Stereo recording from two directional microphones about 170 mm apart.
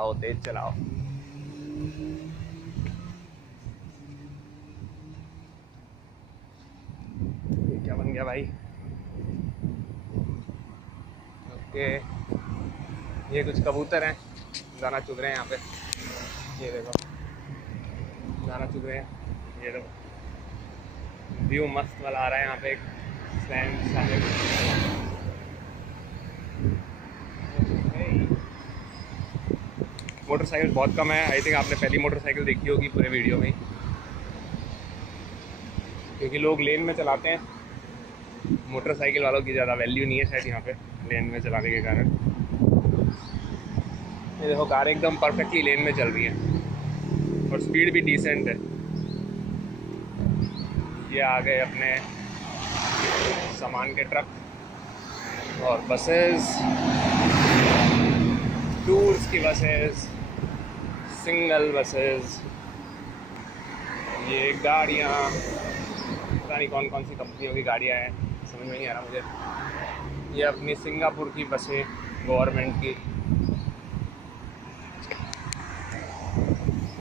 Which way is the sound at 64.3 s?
15° left (ahead or behind).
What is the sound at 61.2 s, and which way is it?
Speech, 10° left (ahead or behind).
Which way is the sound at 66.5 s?
20° left (ahead or behind).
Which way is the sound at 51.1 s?
15° left (ahead or behind).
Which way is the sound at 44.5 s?
20° left (ahead or behind).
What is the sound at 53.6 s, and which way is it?
Speech, 10° left (ahead or behind).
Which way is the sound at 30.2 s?
Centre (ahead or behind).